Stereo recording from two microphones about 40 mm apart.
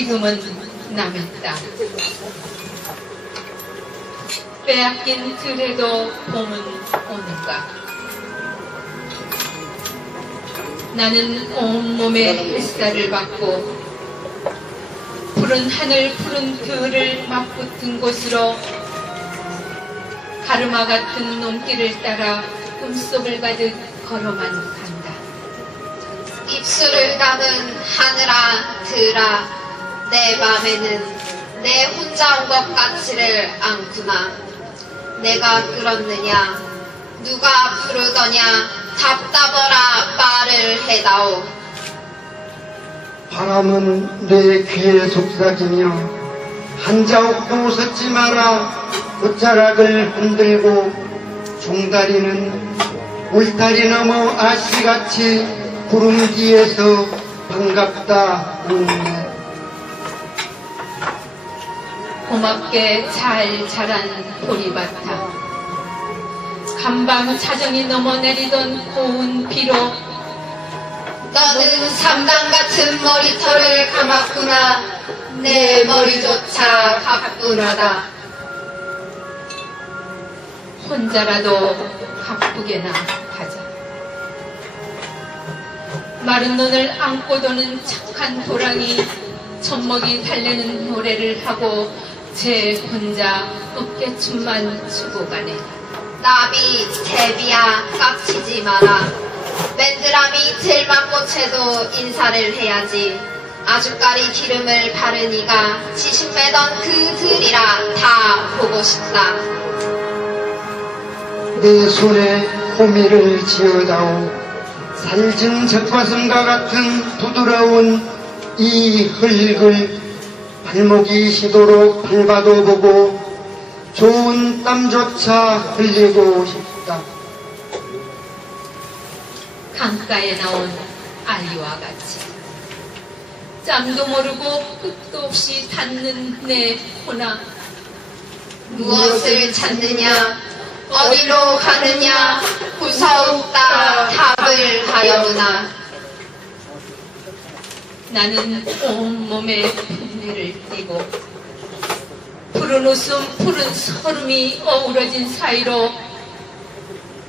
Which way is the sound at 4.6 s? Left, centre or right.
Centre.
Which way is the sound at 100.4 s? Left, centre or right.
Centre.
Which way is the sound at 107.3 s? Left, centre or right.
Centre.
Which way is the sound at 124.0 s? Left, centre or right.
Centre.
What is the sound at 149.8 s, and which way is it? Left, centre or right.
Speech, centre.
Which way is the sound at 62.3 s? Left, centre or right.
Centre.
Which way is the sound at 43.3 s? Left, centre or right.
Centre.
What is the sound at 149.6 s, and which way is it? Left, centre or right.
Speech, right.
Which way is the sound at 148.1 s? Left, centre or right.
Centre.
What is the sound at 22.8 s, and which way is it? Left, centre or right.
A woman's voice, centre.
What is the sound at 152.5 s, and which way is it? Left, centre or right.
A woman's voice, centre.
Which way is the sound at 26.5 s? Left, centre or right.
Centre.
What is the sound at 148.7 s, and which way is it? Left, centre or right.
Speech, right.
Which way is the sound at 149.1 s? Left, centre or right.
Centre.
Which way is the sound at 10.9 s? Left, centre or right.
Centre.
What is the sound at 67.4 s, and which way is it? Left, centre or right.
A woman's voice, centre.